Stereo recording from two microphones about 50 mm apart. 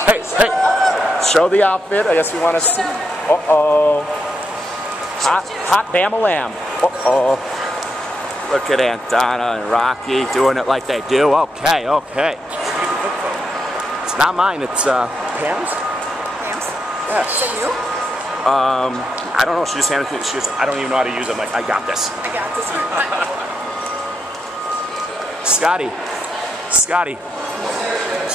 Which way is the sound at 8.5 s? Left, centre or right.
Centre.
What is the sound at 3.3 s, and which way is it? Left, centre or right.
Speech, left.